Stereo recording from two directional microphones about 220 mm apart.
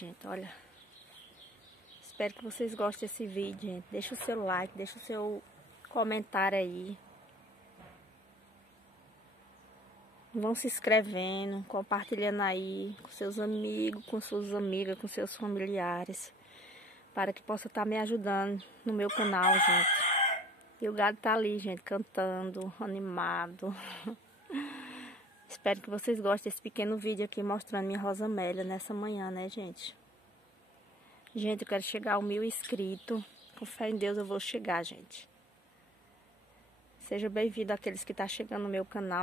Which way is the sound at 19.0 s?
30° left (ahead or behind).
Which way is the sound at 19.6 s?
35° left (ahead or behind).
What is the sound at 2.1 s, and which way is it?
Speech, 5° left (ahead or behind).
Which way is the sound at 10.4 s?
10° left (ahead or behind).